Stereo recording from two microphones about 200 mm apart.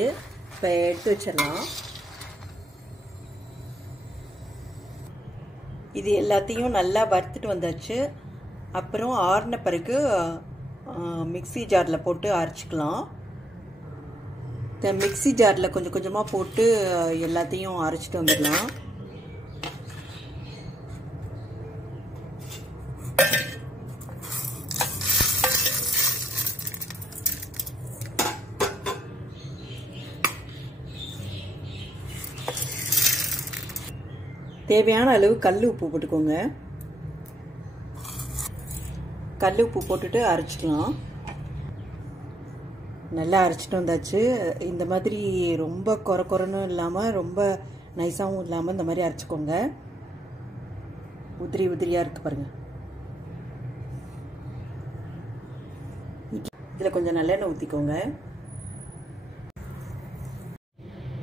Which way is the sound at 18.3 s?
Centre (ahead or behind).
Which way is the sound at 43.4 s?
15° right (ahead or behind).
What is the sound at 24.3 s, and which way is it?
Stir, centre (ahead or behind).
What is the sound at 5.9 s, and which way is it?
Speech, centre (ahead or behind).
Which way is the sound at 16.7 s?
15° right (ahead or behind).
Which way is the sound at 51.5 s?
20° right (ahead or behind).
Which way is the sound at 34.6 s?
15° right (ahead or behind).